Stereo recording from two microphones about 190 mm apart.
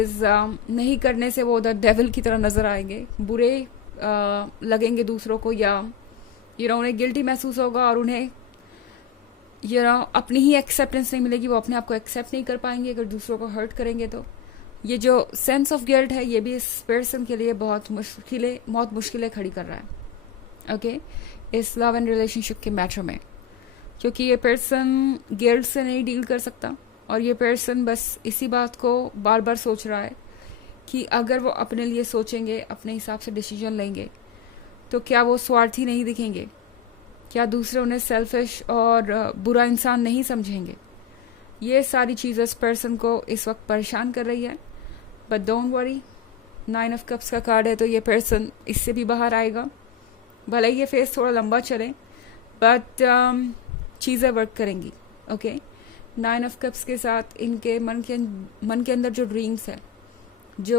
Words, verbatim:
नहीं करने से वो उधर डेविल की तरह नजर आएंगे, बुरे आ, लगेंगे दूसरों को, या यू नो उन्हें गिल्टी महसूस होगा और उन्हें यू नो अपनी ही एक्सेप्टेंस नहीं मिलेगी, वो अपने आप को एक्सेप्ट नहीं कर पाएंगे अगर दूसरों को हर्ट करेंगे। तो ये जो सेंस ऑफ गिल्ट है ये भी इस पर्सन के लिए बहुत मुश्किलें बहुत मुश्किलें खड़ी कर रहा है ओके okay? इस लव एंड रिलेशनशिप के मैटर में, क्योंकि ये पर्सन गिल्ट से नहीं डील कर सकता और ये पर्सन बस इसी बात को बार बार सोच रहा है कि अगर वो अपने लिए सोचेंगे, अपने हिसाब से डिसीजन लेंगे, तो क्या वो स्वार्थी नहीं दिखेंगे, क्या दूसरे उन्हें सेल्फिश और बुरा इंसान नहीं समझेंगे। ये सारी चीज़ें इस पर्सन को इस वक्त परेशान कर रही है। But don't worry, nine of cups का कार्ड है तो ये पर्सन इससे भी बाहर आएगा। भले ये फेस थोड़ा लंबा चले बट um, चीज़ें वर्क करेंगी ओके। नाइन ऑफ कप्स के साथ इनके मन के मन के अंदर जो ड्रीम्स है, जो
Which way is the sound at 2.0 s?
45° left (ahead or behind).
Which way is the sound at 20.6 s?
60° left (ahead or behind).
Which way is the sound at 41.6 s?
60° left (ahead or behind).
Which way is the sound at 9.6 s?
55° left (ahead or behind).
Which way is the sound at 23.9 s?
60° left (ahead or behind).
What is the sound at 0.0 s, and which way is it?
Speech, 60° left (ahead or behind).